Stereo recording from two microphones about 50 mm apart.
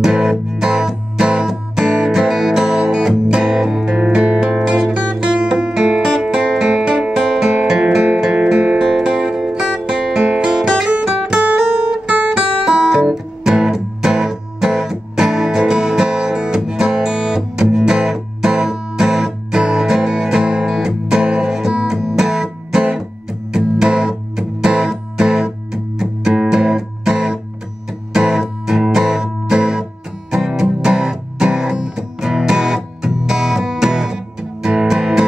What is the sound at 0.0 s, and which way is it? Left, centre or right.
Music, centre.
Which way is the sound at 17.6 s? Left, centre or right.
Centre.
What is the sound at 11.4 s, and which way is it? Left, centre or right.
Guitar, centre.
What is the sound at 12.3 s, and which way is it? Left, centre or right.
Music, centre.